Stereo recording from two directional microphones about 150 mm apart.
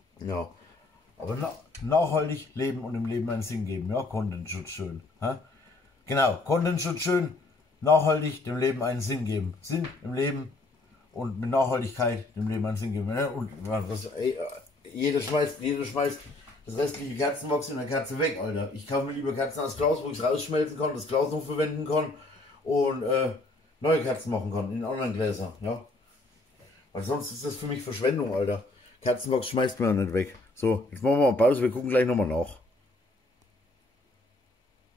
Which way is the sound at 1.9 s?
20° left (ahead or behind).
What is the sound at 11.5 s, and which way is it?
A man's voice, 20° left (ahead or behind).